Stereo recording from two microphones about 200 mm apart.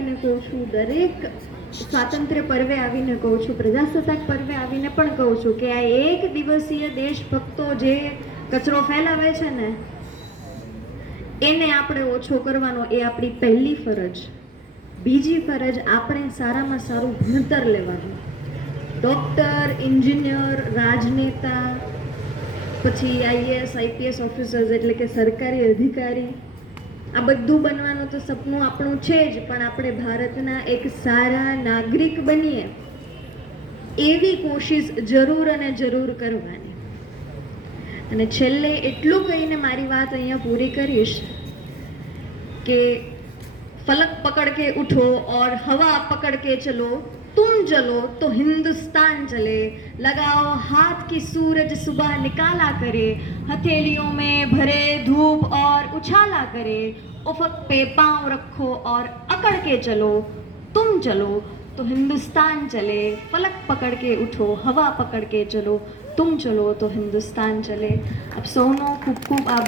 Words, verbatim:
કહું છું, દરેક સ્વાતંત્ર્ય પર્વે આવીને કહું છું, પ્રજાસત્તાક પર્વે આવીને પણ કહું છું કે આ એક દિવસીય દેશભક્તો જે કચરો ફેલાવે છે ને એને આપણે ઓછો કરવાનો એ આપણી પહેલી ફરજ. બીજી ફરજ આપણે સારામાં સારું ભણતર લેવાનું. ડૉક્ટર, એન્જિનિયર, રાજનેતા, પછી આઈએએસ આઈપીએસ ઓફિસર્સ એટલે કે સરકારી અધિકારી, આ બધું બનવાનું તો સપનું આપણું છે જ, પણ આપણે ભારતના એક સારા નાગરિક બનીએ એવી કોશિશ જરૂર અને જરૂર કરવાની. અને છેલ્લે એટલું કહીને મારી વાત અહીંયા પૂરી કરીશ કે ફલક પકડ કે ઉઠો और हवा पकड़ के चलो, तुम चलो तो हिंदुस्तान चले, लगाओ हाथ की सूरज सुबह निकाला करे, हथेलियों में भरे धूप और उछाला करे, उफक पे पाँव रखो और अकड़ के चलो, तुम चलो तो हिंदुस्तान चले, फलक पकड़ के उठो, हवा पकड़ के चलो, तुम चलो तो हिंदुस्तान चले. आप સૌનો ખૂબ ખૂબ આભાર.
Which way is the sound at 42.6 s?
75° left (ahead or behind).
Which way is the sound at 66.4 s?
35° left (ahead or behind).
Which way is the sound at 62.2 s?
35° left (ahead or behind).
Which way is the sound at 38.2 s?
75° left (ahead or behind).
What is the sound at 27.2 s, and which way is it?
A man's voice, 40° left (ahead or behind).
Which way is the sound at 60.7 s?
30° left (ahead or behind).